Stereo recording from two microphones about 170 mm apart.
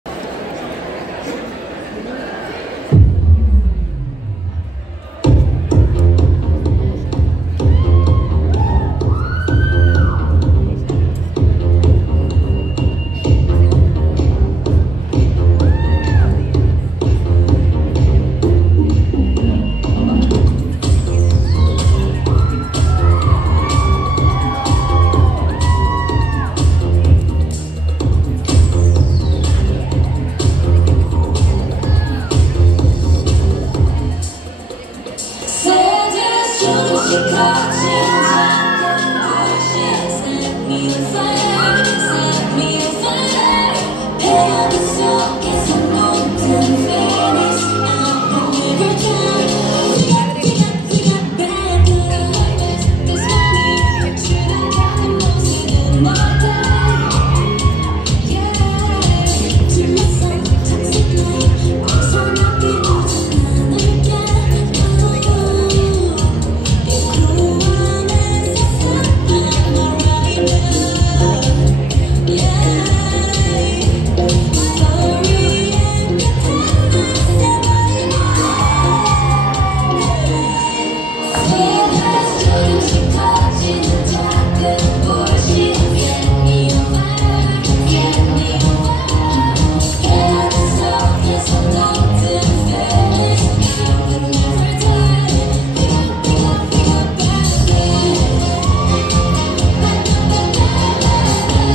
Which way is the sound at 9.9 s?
30° left (ahead or behind).